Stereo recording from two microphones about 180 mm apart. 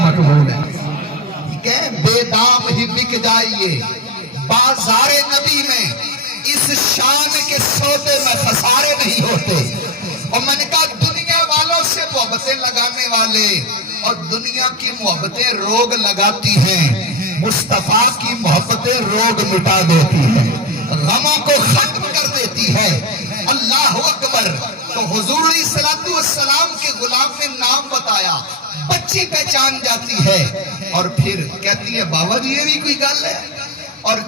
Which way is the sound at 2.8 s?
55° right (ahead or behind).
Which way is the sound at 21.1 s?
55° right (ahead or behind).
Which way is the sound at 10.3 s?
55° right (ahead or behind).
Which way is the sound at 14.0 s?
55° right (ahead or behind).